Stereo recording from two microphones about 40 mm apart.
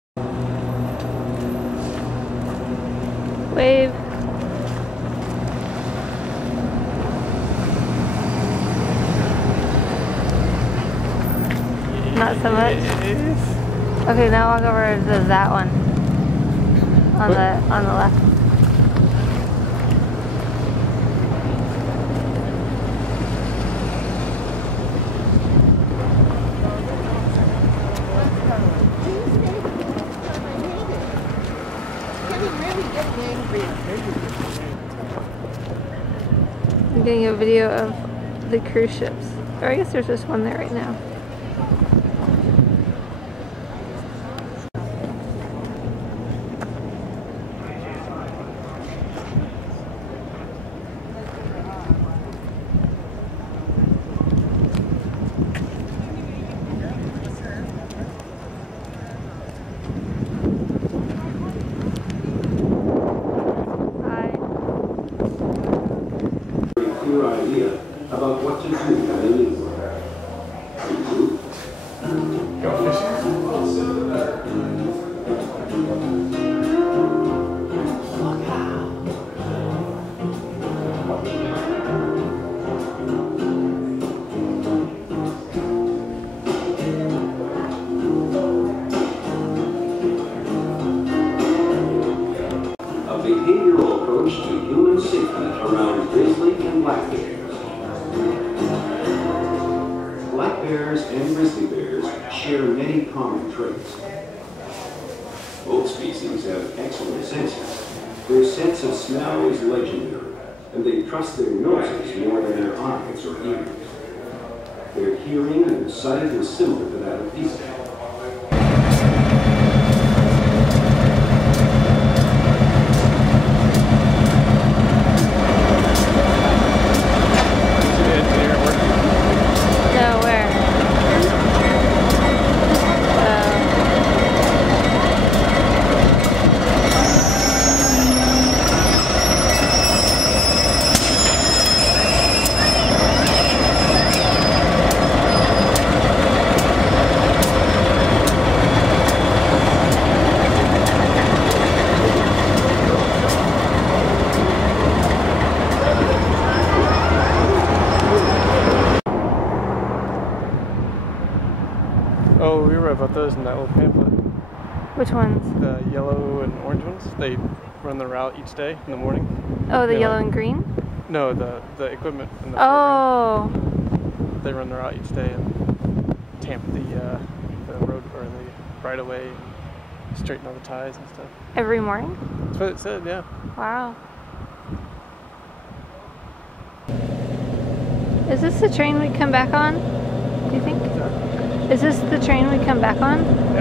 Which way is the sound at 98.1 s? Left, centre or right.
Centre.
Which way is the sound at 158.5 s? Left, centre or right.
Right.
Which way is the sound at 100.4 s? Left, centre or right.
Centre.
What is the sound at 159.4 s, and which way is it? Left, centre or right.
Vehicle, centre.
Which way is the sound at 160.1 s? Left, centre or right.
Left.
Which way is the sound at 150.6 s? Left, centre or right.
Centre.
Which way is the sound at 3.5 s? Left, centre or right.
Centre.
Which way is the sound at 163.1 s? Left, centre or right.
Left.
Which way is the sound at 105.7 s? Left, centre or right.
Centre.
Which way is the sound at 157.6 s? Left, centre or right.
Right.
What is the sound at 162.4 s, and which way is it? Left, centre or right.
Boat, left.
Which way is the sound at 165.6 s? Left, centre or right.
Left.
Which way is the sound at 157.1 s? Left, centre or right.
Right.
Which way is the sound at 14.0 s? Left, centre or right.
Centre.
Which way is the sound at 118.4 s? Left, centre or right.
Centre.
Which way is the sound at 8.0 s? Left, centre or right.
Right.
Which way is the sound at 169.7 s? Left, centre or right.
Centre.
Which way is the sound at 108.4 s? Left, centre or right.
Centre.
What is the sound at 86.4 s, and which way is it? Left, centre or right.
Music, centre.